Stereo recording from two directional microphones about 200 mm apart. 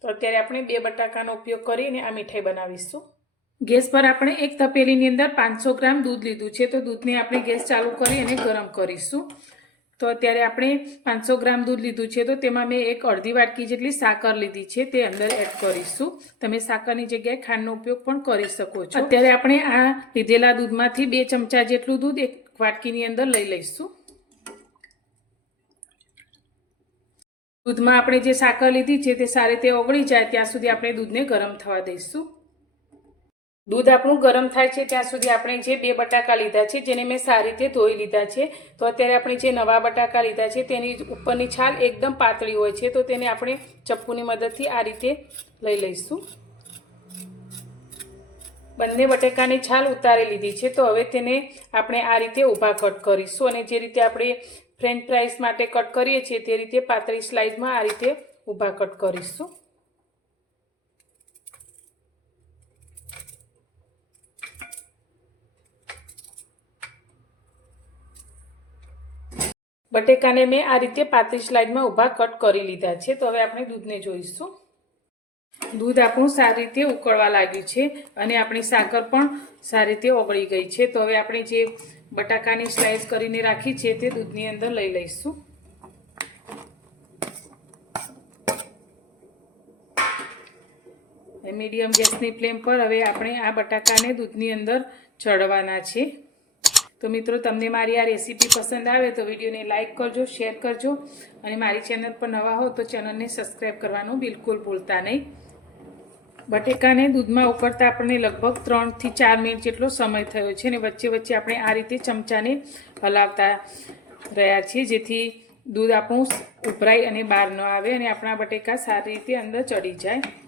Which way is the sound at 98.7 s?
50° left (ahead or behind).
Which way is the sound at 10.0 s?
60° left (ahead or behind).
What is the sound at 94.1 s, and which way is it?
A woman's voice, 50° left (ahead or behind).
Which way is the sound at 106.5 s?
50° left (ahead or behind).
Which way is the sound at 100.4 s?
40° left (ahead or behind).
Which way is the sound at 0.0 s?
40° left (ahead or behind).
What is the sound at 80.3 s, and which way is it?
A woman's voice, 50° left (ahead or behind).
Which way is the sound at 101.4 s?
55° left (ahead or behind).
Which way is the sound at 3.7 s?
55° left (ahead or behind).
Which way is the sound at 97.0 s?
50° left (ahead or behind).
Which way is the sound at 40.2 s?
30° left (ahead or behind).